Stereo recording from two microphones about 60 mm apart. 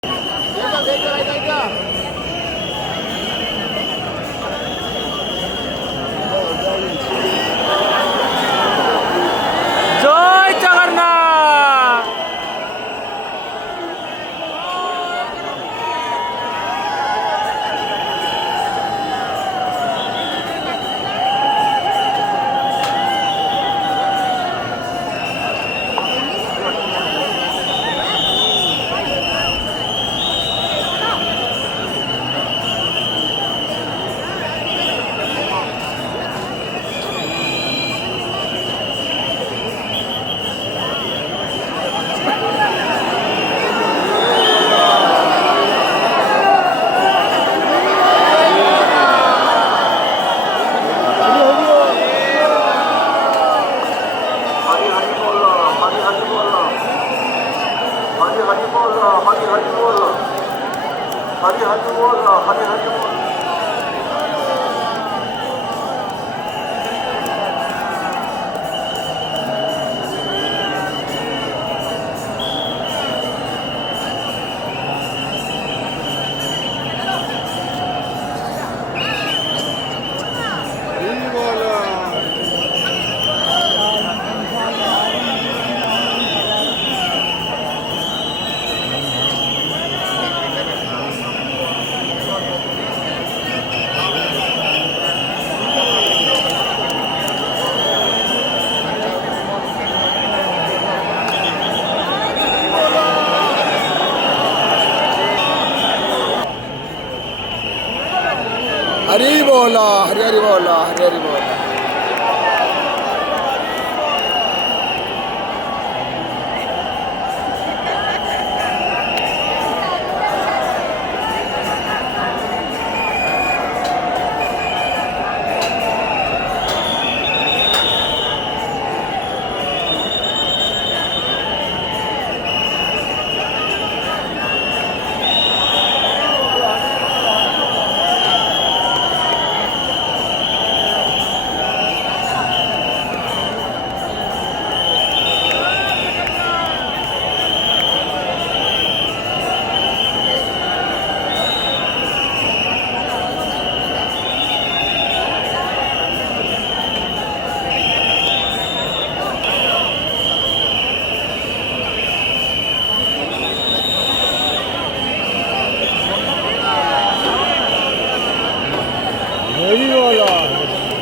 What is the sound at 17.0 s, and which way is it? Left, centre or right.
Neigh, left.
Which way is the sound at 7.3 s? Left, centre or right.
Left.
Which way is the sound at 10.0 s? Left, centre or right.
Right.